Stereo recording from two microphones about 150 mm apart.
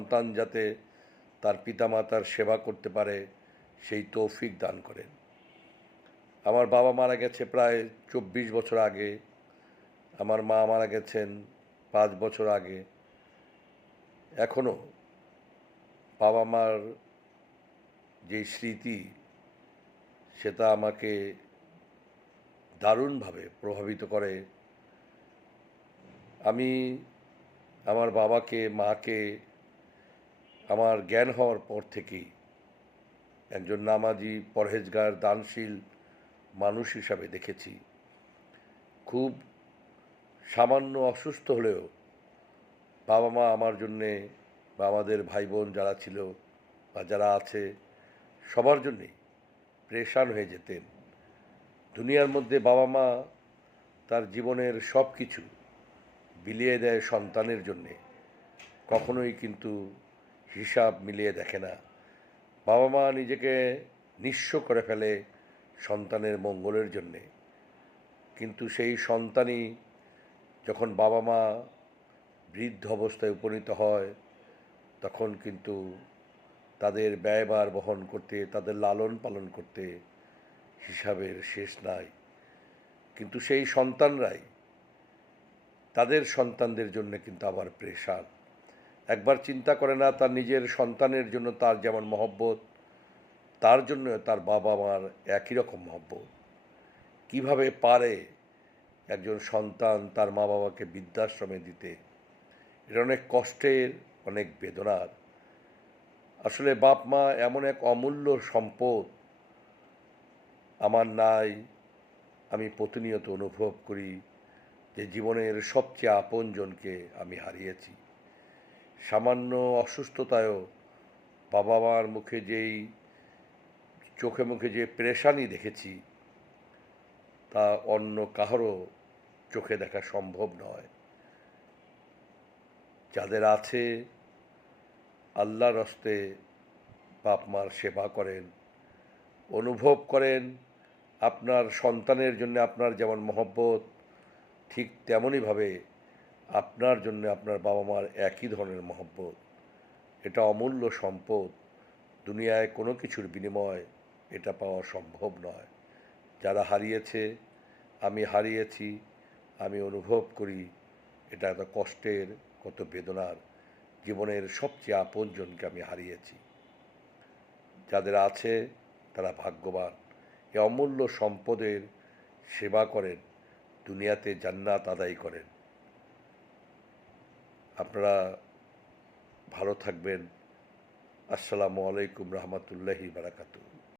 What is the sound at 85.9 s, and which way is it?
A man's voice, 20° right (ahead or behind).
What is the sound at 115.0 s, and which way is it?
Speech, 20° right (ahead or behind).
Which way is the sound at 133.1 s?
20° right (ahead or behind).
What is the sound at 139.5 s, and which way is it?
A man's voice, 25° right (ahead or behind).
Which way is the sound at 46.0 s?
25° right (ahead or behind).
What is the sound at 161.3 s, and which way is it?
A man's voice, 25° right (ahead or behind).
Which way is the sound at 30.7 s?
25° right (ahead or behind).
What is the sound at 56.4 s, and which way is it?
A man's voice, 20° right (ahead or behind).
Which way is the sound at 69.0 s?
25° right (ahead or behind).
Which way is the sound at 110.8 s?
25° right (ahead or behind).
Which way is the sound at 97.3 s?
20° right (ahead or behind).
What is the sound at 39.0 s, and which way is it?
Speech, 25° right (ahead or behind).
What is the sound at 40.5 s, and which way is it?
A man's voice, 20° right (ahead or behind).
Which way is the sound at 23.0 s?
25° right (ahead or behind).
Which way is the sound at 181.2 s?
25° right (ahead or behind).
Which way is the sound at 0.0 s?
25° right (ahead or behind).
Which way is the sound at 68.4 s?
25° right (ahead or behind).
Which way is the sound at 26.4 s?
20° right (ahead or behind).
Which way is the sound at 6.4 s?
20° right (ahead or behind).